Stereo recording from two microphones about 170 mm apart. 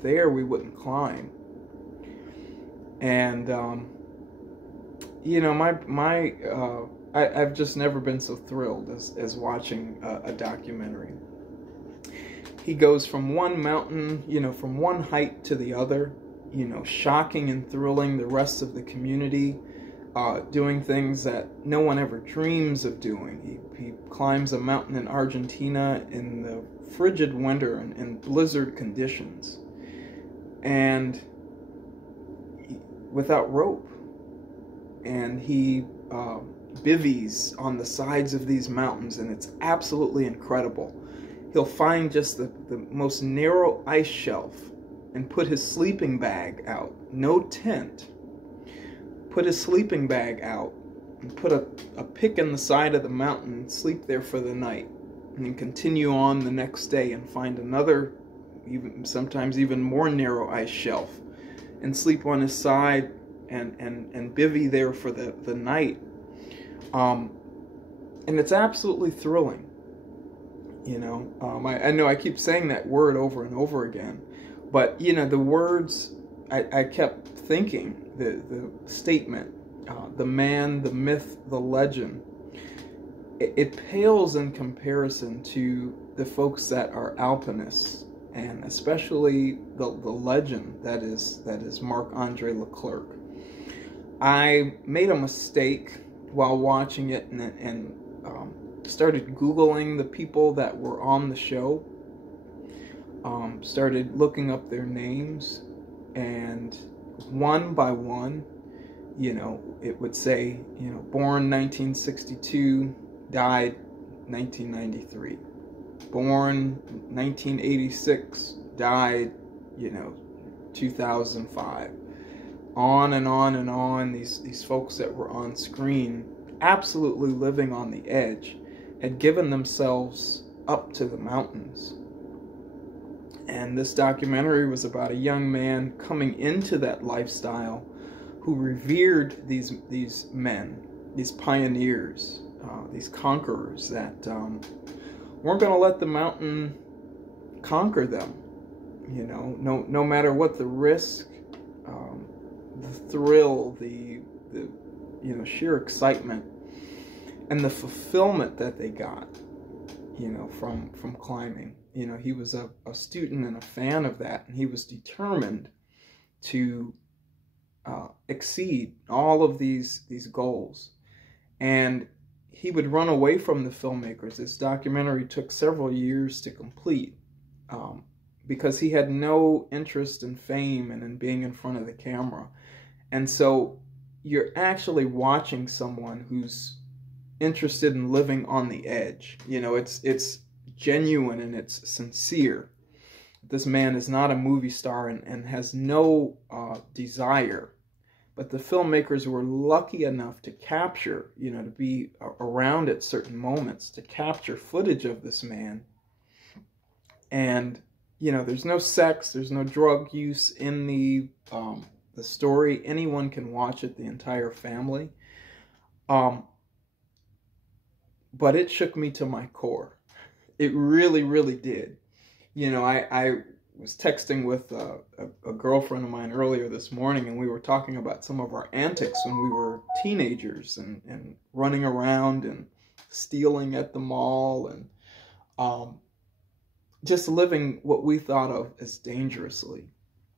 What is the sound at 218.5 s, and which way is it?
Speech, 15° right (ahead or behind).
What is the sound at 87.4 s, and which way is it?
Speech, 15° right (ahead or behind).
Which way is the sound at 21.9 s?
15° right (ahead or behind).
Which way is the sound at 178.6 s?
10° right (ahead or behind).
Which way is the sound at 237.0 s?
15° right (ahead or behind).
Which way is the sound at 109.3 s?
15° right (ahead or behind).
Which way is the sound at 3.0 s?
10° right (ahead or behind).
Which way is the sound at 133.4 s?
10° right (ahead or behind).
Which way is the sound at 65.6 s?
5° right (ahead or behind).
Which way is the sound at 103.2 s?
10° right (ahead or behind).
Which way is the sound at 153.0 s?
15° right (ahead or behind).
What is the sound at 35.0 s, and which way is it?
Speech, 15° right (ahead or behind).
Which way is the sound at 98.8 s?
10° right (ahead or behind).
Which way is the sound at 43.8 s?
5° right (ahead or behind).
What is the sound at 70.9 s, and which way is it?
A man's voice, 10° right (ahead or behind).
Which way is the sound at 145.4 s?
15° right (ahead or behind).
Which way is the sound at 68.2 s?
10° right (ahead or behind).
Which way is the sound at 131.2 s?
15° right (ahead or behind).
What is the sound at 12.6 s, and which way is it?
Speech, 10° right (ahead or behind).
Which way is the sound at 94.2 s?
10° right (ahead or behind).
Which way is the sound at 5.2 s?
10° right (ahead or behind).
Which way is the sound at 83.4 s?
10° right (ahead or behind).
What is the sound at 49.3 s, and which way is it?
A man's voice, 5° right (ahead or behind).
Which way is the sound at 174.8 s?
15° right (ahead or behind).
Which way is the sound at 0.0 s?
15° right (ahead or behind).